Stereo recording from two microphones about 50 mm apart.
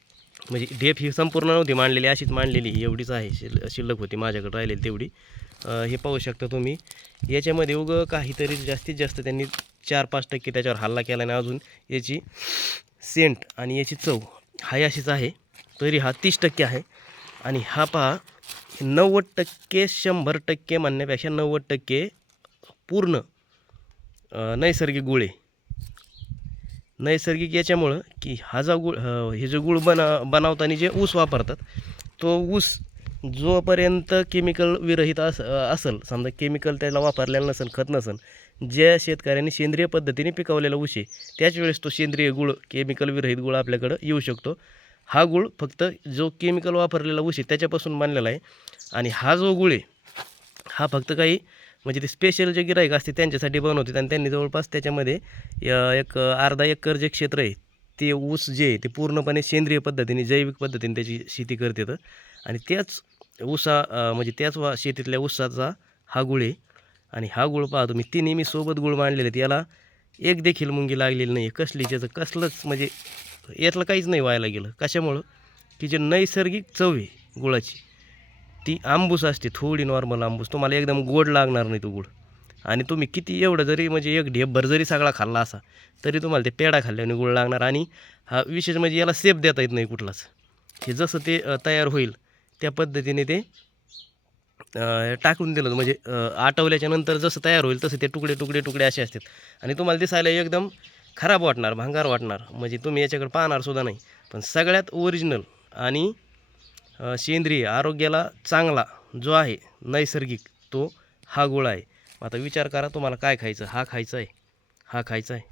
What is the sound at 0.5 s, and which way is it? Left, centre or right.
Speech, centre.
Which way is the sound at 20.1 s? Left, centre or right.
Right.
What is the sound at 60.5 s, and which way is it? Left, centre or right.
Speech, right.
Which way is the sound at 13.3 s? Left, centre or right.
Right.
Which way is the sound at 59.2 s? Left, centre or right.
Right.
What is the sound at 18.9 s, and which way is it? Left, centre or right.
Speech, right.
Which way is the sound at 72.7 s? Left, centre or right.
Right.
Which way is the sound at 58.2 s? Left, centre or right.
Right.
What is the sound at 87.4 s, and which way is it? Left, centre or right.
Speech, centre.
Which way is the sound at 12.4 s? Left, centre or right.
Right.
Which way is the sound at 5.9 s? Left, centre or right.
Centre.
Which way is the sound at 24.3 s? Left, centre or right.
Centre.